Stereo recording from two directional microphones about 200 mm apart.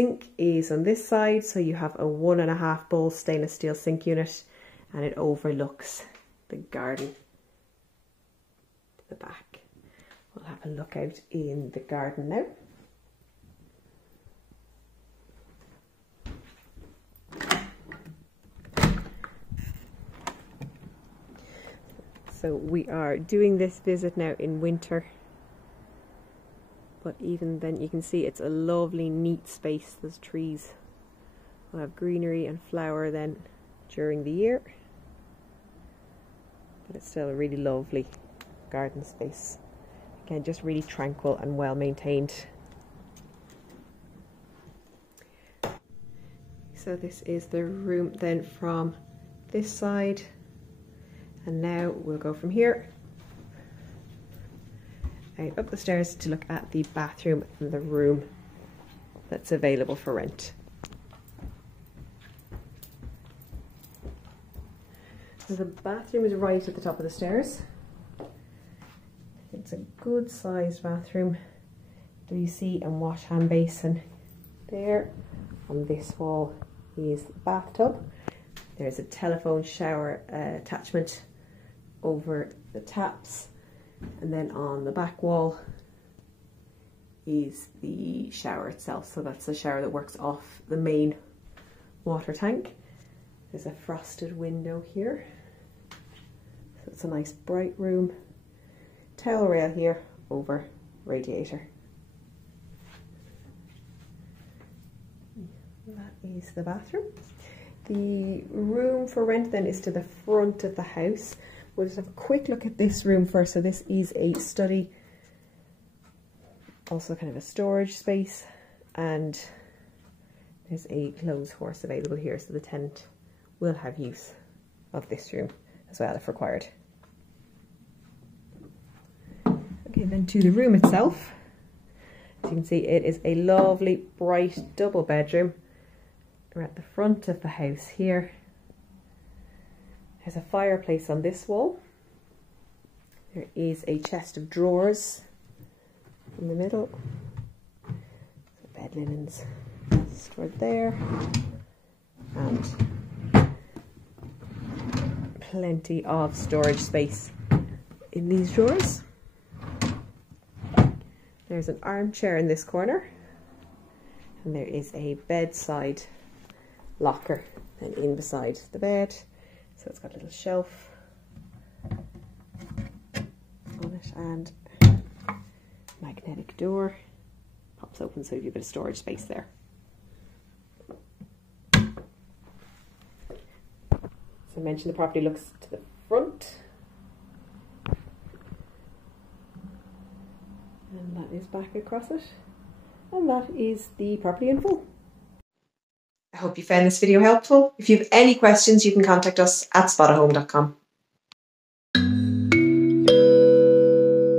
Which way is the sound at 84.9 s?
25° left (ahead or behind).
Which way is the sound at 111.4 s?
15° left (ahead or behind).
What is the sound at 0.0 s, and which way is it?
A woman's voice, 10° left (ahead or behind).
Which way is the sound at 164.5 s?
5° left (ahead or behind).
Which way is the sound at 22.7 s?
5° left (ahead or behind).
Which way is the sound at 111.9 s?
15° left (ahead or behind).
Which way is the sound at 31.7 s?
5° left (ahead or behind).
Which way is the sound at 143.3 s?
5° left (ahead or behind).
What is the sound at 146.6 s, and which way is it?
Speech, 20° left (ahead or behind).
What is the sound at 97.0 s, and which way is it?
A woman's voice, 15° left (ahead or behind).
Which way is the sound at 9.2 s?
Centre (ahead or behind).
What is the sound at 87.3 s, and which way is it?
Speech, 15° left (ahead or behind).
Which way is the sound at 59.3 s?
5° left (ahead or behind).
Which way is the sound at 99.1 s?
15° left (ahead or behind).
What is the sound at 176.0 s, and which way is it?
Speech, 10° left (ahead or behind).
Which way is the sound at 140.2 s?
10° left (ahead or behind).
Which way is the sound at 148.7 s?
15° left (ahead or behind).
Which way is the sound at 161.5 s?
10° left (ahead or behind).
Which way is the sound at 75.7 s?
15° right (ahead or behind).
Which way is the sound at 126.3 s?
10° left (ahead or behind).